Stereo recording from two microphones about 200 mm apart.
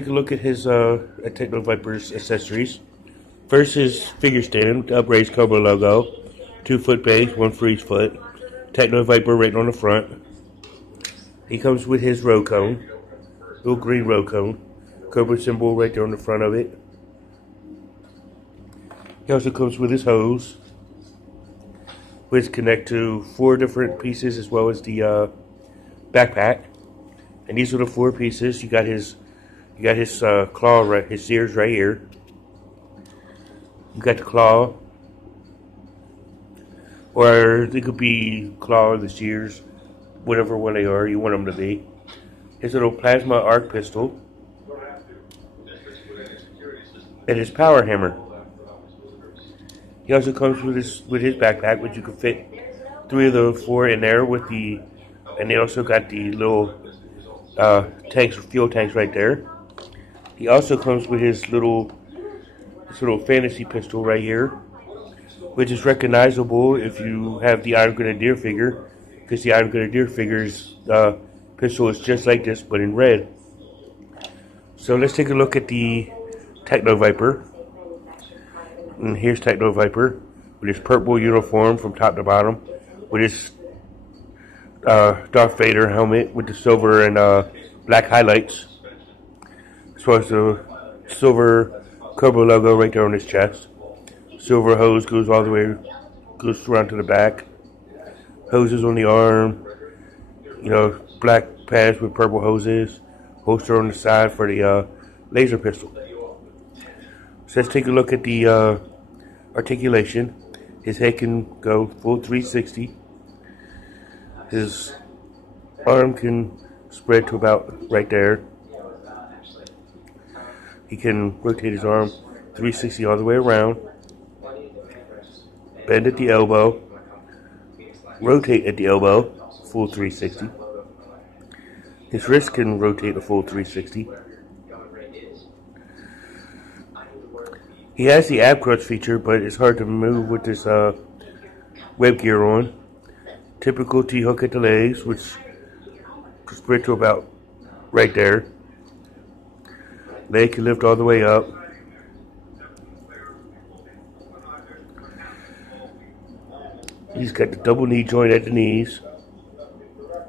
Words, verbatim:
Take a look at his uh, at Techno Viper's accessories. First is figure stand, upraised Cobra logo, two foot base, one for each foot. Techno Viper written on the front. He comes with his row cone, little green row cone, Cobra symbol right there on the front of it. He also comes with his hose, which connect to four different pieces as well as the uh, backpack. And these are the four pieces. You got his, you got his uh, claw right, his ears right here. You got the claw, or they could be claw, the shears, whatever one they are you want them to be. His little plasma arc pistol, and his power hammer. He also comes with his with his backpack, which you can fit three of the four in there with the, and they also got the little uh, tanks, fuel tanks right there. He also comes with his little. This little fantasy pistol right here, which is recognizable if you have the Iron Grenadier figure, because the Iron Grenadier figure's uh, pistol is just like this but in red. So let's take a look at the Techno Viper. And here's Techno Viper with his purple uniform from top to bottom, with his uh, Darth Vader helmet with the silver and uh, black highlights, as well as the silver Cobra logo right there on his chest. Silver hose goes all the way, goes around to the back. Hoses on the arm. You know, black pads with purple hoses. Holster on the side for the uh, laser pistol. So let's take a look at the uh, articulation. His head can go full three sixty. His arm can spread to about right there. He can rotate his arm three sixty all the way around, bend at the elbow, rotate at the elbow, full three sixty. His wrist can rotate a full three sixty. He has the ab crunch feature, but it's hard to move with this uh, web gear on. Typical T-hook at the legs, which spread to about right there. Leg can lift all the way up. He's got the double knee joint at the knees.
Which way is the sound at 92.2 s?
5° left (ahead or behind).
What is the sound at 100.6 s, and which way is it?
Speech, 5° left (ahead or behind).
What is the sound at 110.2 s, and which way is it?
Speech, 5° left (ahead or behind).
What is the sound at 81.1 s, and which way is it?
A man's voice, 5° right (ahead or behind).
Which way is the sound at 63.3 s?
Centre (ahead or behind).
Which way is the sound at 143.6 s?
15° left (ahead or behind).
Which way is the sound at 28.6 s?
5° left (ahead or behind).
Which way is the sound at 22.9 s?
5° left (ahead or behind).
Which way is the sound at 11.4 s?
15° left (ahead or behind).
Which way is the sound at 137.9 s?
15° left (ahead or behind).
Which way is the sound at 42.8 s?
Centre (ahead or behind).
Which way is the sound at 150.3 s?
10° left (ahead or behind).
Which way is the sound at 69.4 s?
Centre (ahead or behind).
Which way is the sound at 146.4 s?
15° left (ahead or behind).